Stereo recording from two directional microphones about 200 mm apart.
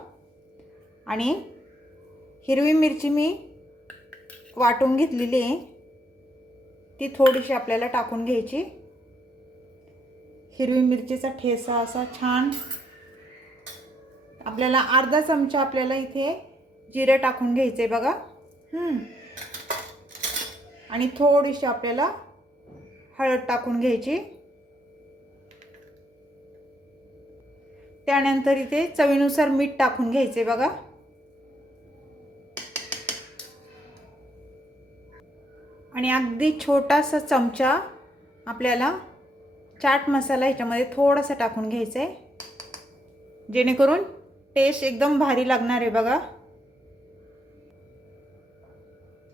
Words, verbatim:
आणि हिरवी मिरची मी वाटून घेतलेली आहे, ती थोडीशी आपल्याला टाकून घ्यायची। हिरवी मिरचीचा ठेचा असा छान, आपल्याला अर्धा चमचा आपल्याला इथे जिरे टाकून घ्यायचे बघा। हम्म आणि थोडीशी आपल्याला हळद टाकून घ्यायची। त्यानंतर इथे चवीनुसार मीठ टाकून घ्यायचे बघा। आणि अगदी छोटासा चमचा आपल्याला चाट मसाला ह्याच्यामध्ये थोडासा टाकून घ्यायचा आहे, जेणेकरून टेस्ट एकदम भारी लागणार आहे बघा।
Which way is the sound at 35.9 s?
10° right (ahead or behind).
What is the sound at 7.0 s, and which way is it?
Speech, 5° left (ahead or behind).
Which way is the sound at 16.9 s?
10° right (ahead or behind).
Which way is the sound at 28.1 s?
Centre (ahead or behind).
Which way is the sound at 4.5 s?
15° left (ahead or behind).